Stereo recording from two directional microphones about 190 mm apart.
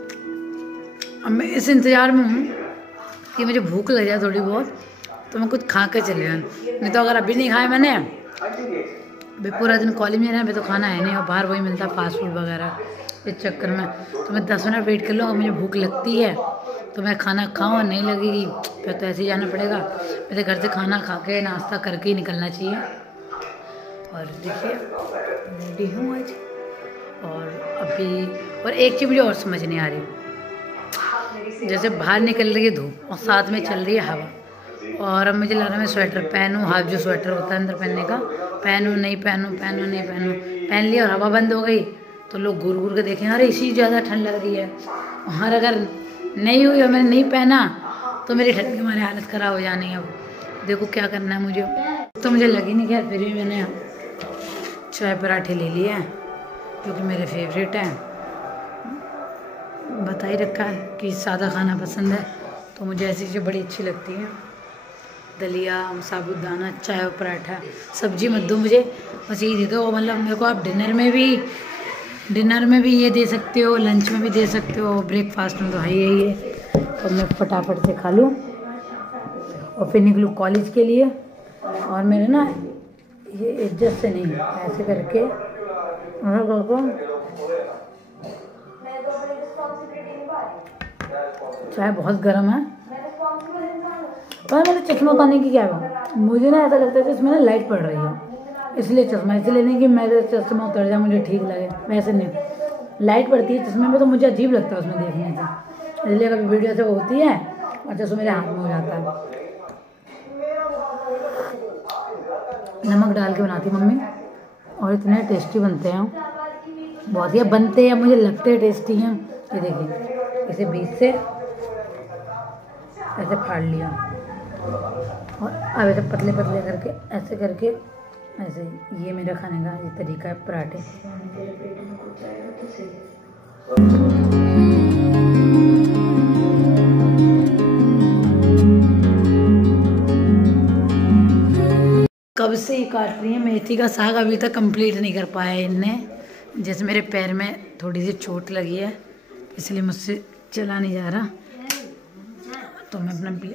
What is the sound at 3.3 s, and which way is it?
A man's voice, centre (ahead or behind).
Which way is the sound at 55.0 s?
5° left (ahead or behind).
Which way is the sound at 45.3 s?
10° right (ahead or behind).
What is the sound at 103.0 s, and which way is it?
A woman's voice, centre (ahead or behind).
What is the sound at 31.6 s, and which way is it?
A woman's voice, 5° right (ahead or behind).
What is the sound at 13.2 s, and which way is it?
A man's voice, 10° right (ahead or behind).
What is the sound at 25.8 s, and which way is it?
Speech, 15° left (ahead or behind).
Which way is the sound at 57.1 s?
Centre (ahead or behind).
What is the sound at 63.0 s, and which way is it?
A woman's voice, 5° right (ahead or behind).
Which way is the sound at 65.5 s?
Centre (ahead or behind).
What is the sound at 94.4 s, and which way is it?
A woman's voice, 10° right (ahead or behind).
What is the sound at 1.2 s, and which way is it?
A man's voice, 5° right (ahead or behind).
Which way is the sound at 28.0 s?
5° right (ahead or behind).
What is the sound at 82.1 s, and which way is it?
A woman's voice, centre (ahead or behind).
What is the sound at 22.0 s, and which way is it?
A woman's voice, 5° right (ahead or behind).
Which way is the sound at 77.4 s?
5° right (ahead or behind).